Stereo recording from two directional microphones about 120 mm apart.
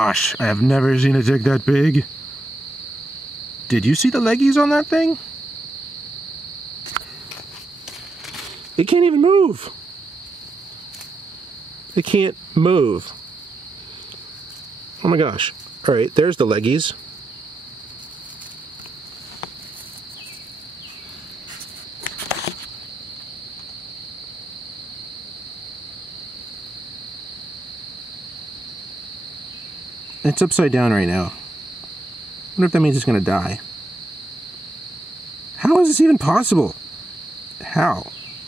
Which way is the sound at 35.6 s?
10° right (ahead or behind).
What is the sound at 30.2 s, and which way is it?
Speech, 5° right (ahead or behind).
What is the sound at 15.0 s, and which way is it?
Speech, 45° right (ahead or behind).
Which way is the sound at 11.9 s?
45° right (ahead or behind).